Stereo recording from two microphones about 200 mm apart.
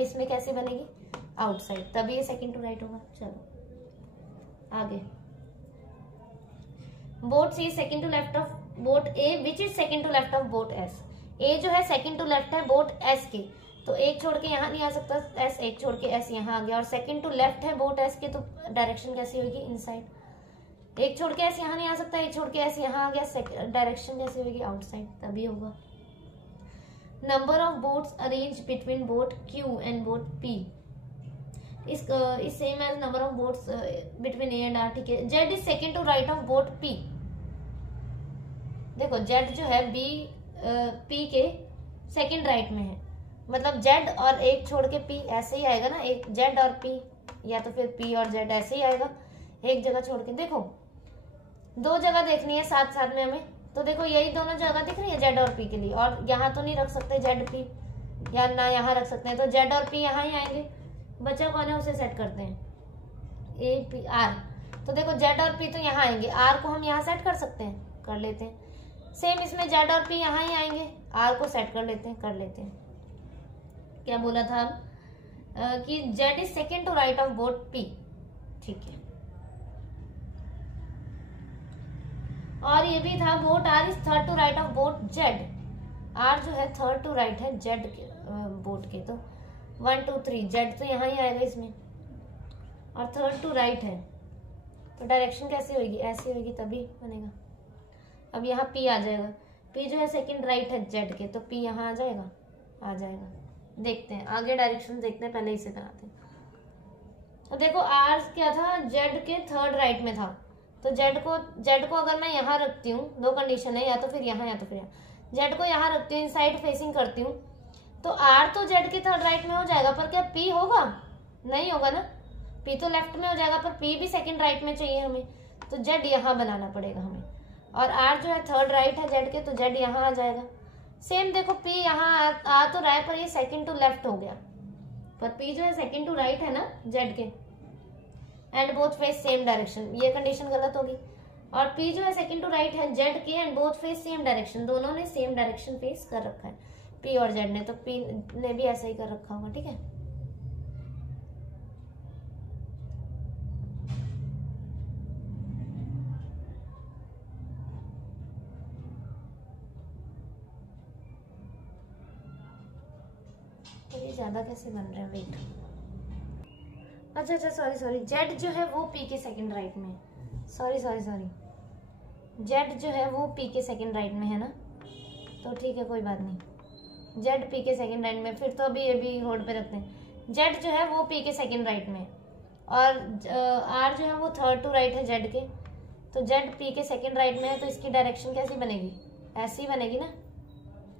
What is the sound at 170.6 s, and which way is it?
A woman's voice, 20° left (ahead or behind).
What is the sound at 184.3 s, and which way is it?
A woman's voice, 30° left (ahead or behind).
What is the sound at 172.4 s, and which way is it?
A woman's voice, 25° left (ahead or behind).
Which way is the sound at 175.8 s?
25° left (ahead or behind).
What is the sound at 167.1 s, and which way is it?
A woman's voice, 10° left (ahead or behind).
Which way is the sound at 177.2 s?
25° left (ahead or behind).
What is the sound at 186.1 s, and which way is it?
A woman's voice, 25° left (ahead or behind).